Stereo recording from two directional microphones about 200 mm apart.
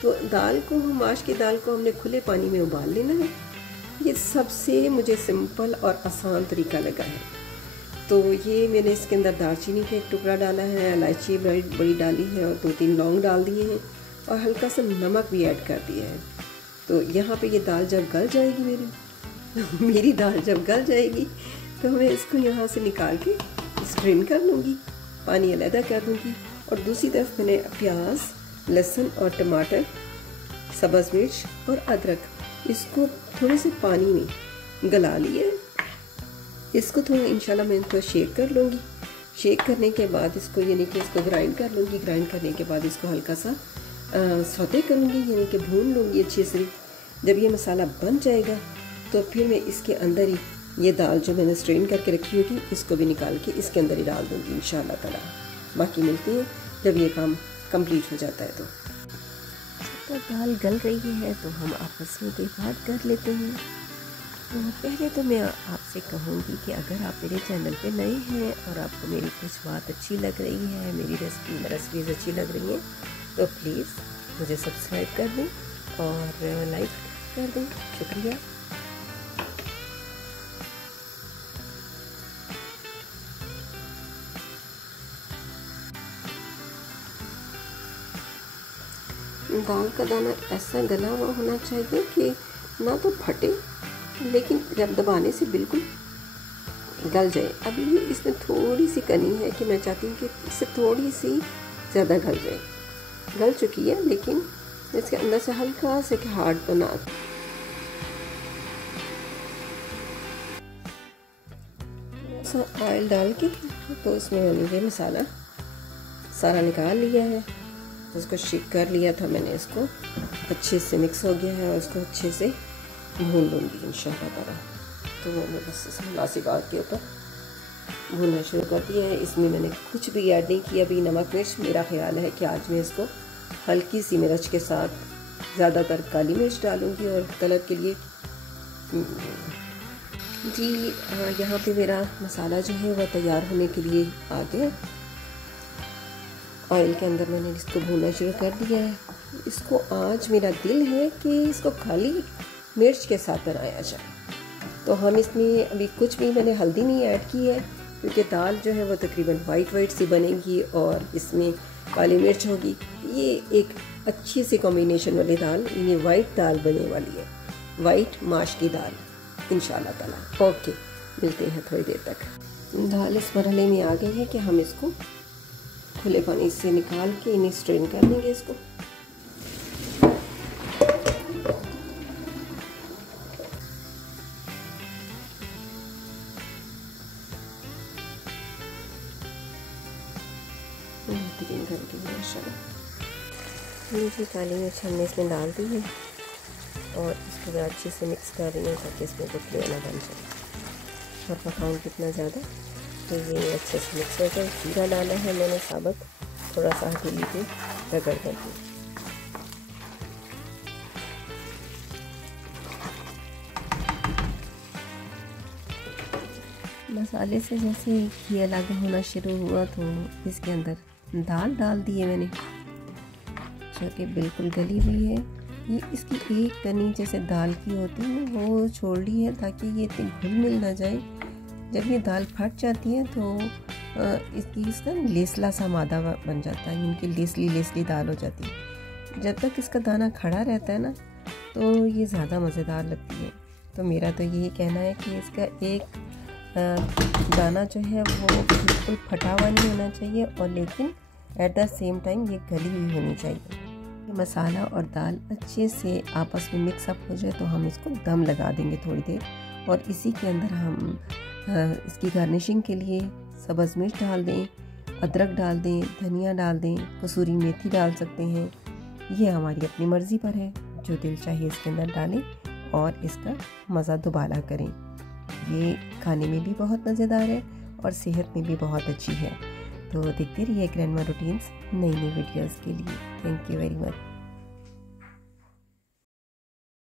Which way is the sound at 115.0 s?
35° left (ahead or behind).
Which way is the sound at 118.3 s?
35° left (ahead or behind).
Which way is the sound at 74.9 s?
Centre (ahead or behind).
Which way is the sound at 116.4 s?
35° left (ahead or behind).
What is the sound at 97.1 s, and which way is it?
Speech, centre (ahead or behind).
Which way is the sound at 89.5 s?
Centre (ahead or behind).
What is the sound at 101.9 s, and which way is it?
Speech, centre (ahead or behind).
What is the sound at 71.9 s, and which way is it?
Speech, 5° left (ahead or behind).